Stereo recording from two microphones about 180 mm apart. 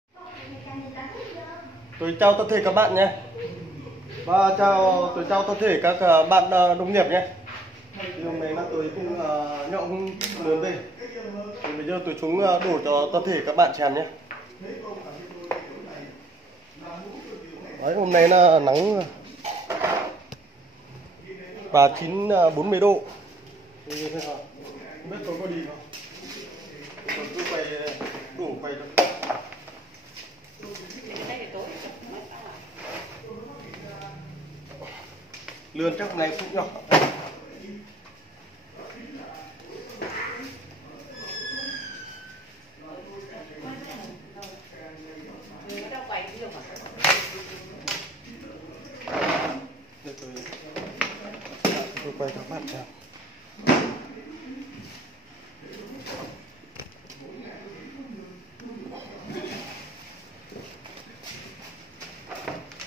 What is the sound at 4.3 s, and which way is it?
Speech, 10° right (ahead or behind).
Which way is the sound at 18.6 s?
25° right (ahead or behind).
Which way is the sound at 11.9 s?
15° right (ahead or behind).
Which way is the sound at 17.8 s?
45° right (ahead or behind).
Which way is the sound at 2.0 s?
10° right (ahead or behind).